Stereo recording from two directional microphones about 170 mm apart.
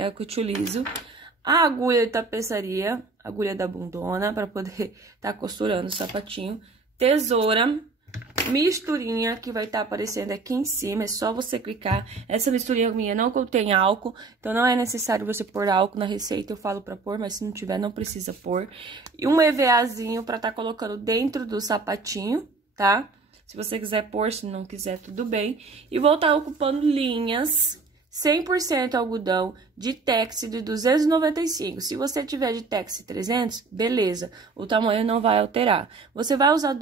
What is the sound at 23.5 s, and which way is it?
Speech, 30° right (ahead or behind).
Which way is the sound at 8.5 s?
20° right (ahead or behind).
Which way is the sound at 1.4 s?
20° right (ahead or behind).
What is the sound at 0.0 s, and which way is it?
Speech, 35° right (ahead or behind).